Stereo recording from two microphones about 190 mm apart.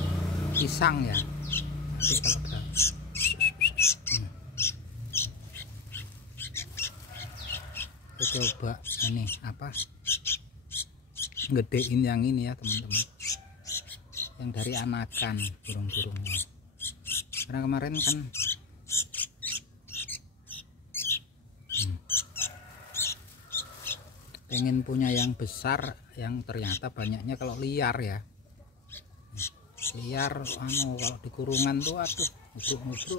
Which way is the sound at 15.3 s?
10° left (ahead or behind).